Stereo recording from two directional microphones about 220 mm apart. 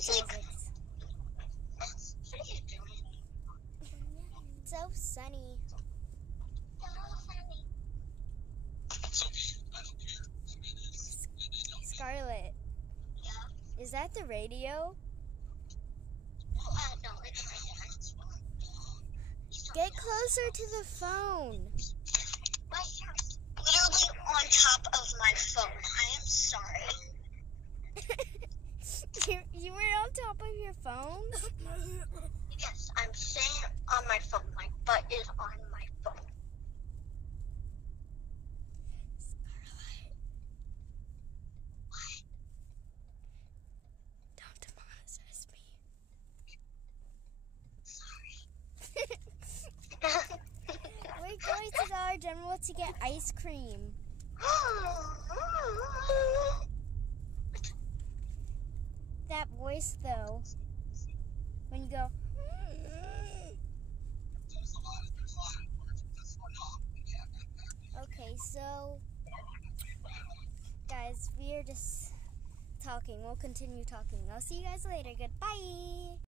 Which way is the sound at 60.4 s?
15° left (ahead or behind).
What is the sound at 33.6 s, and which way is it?
Speech, centre (ahead or behind).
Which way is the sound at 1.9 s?
15° left (ahead or behind).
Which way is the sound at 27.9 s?
15° right (ahead or behind).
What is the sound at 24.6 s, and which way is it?
A woman's voice, centre (ahead or behind).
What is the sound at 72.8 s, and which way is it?
A woman's voice, 10° right (ahead or behind).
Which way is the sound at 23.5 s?
Centre (ahead or behind).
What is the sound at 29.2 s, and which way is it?
Speech, 5° right (ahead or behind).